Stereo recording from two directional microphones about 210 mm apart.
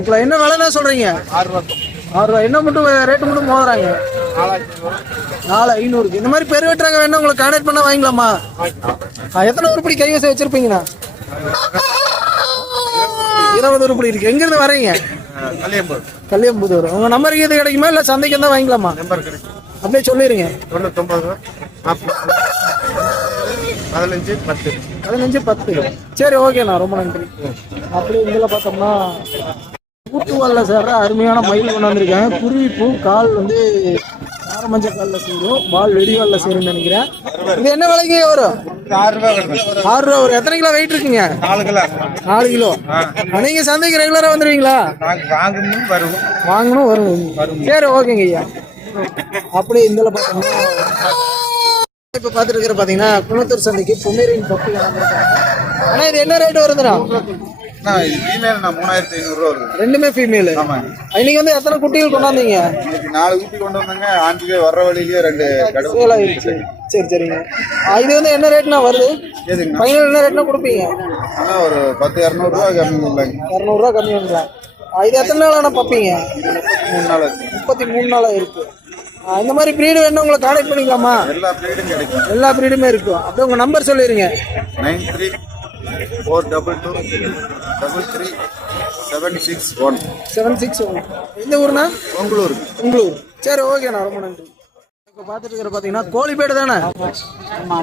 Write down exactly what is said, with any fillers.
என்ன விலைன்னா சொல்றீங்க? ஆறு ரூபா ஆறு ரூபா என்ன மட்டும் ரேட்டு மட்டும் மோதுறாங்க? நாலு ஐநூறுக்கு. இந்த மாதிரி பெரு வெட்டுறாங்க வேணும் உங்களுக்கு கான்டாக்ட் பண்ண வாங்கிக்கலாமா? எத்தனை உருப்படி கைவசம் வச்சிருப்பீங்கண்ணா? இருபது உருப்படி இருக்கு. எங்க இருந்து வரீங்க? கல்யாம்புதூர். உங்க நம்பர் இது கிடைக்குமா இல்ல சந்தைக்கு தான் வாங்கிக்கலாமா? அப்படியே சொல்லிருங்க. தொண்ணூத்தொன்பது பதினஞ்சு பத்து பதினஞ்சு பத்து. சரி ஓகேண்ணா, ரொம்ப நன்றி. அப்படியே இதில் பார்த்தோம்னா கூட்டுவாலில் சேர்ற அருமையான மயில் கொண்டாந்துருக்காங்க. குருவிப்பூ கால் வந்து ஆரமஞ்ச காலில் சேரும், வால் வெடிவாலில் சேரும்னு நினைக்கிறேன். இது என்ன விலைக்கு வரும்? ஆறு ரூபா ஆறு ரூபா வரும். எத்தனை கிலோ வெயிட் இருக்குங்க? நாலு கிலோ நாலு கிலோ. நீங்கள் சந்தைக்கு ரெகுலராக வந்துடுவீங்களா? வாங்கணும் வரும் வாங்கணும் வரும். சரி ஓகேங்க ஐயா. அப்படியே இதில் பார்த்தோம்னா இப்போ பார்த்துட்டு இருக்கிற பார்த்தீங்கன்னா குணத்தூர் சந்தைக்கு பொமேரியன் பப்பி வாங்கிருக்காங்க. ஆனால் இது என்ன ரேட் வருதுண்ணா? மூணாயிரத்தி ஐநூறு ரூபா வருது. ரெண்டுமே ஃபீமேல். இன்னைக்கு வந்து எத்தனை குட்டிகள் கொண்டாந்தீங்க? நாலு குட்டி கொண்டு வந்தாங்க. ஆண்டுக்கு வர்ற வழியிலேயே ரெண்டு சேல் ஆயிடுச்சு. சரி சரிங்க. இது வந்து என்ன ரேட்னா வருது? ஃபைனல் என்ன ரேட்னா கொடுப்பீங்க? ஆனால் ஒரு பத்து இரநூறுவா கம்மி பண்ணலாங்க. இரநூறுவா கம்மி பண்ணலாம். இது எத்தனை நாள் ஆனால் பார்ப்பீங்க? மூணு நாள் முப்பத்தி மூணு நாளாக இருக்கு. இந்த மாதிரி ப்ரீடு வேணும் உங்களை கான்டாக்ட் பண்ணிக்கலாமா? எல்லா ப்ரீடும் கிடைக்கும். எல்லா ப்ரீடுமே இருக்கும். அப்படியே உங்கள் நம்பர் சொல்லிடுங்க. Nine three four double two double three seven six one seven six one. எந்த ஊர்னா? உங்களூர். உங்களூர். சரி ஓகேண்ணா, ரொம்ப நன்றி. இப்போ பார்த்துட்டு இருக்கிற பார்த்தீங்கன்னா கோழிப்பேடு தானே?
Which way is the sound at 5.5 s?
5° left (ahead or behind).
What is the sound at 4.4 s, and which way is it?
Speech, 10° right (ahead or behind).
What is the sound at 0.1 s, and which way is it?
A man's voice, 10° left (ahead or behind).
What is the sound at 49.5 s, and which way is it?
A man's voice, centre (ahead or behind).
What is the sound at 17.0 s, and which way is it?
A man's voice, 5° left (ahead or behind).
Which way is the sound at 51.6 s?
50° left (ahead or behind).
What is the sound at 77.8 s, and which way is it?
Speech, 20° right (ahead or behind).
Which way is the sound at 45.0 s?
5° left (ahead or behind).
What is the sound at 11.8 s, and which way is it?
Fowl, 30° left (ahead or behind).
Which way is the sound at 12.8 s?
20° left (ahead or behind).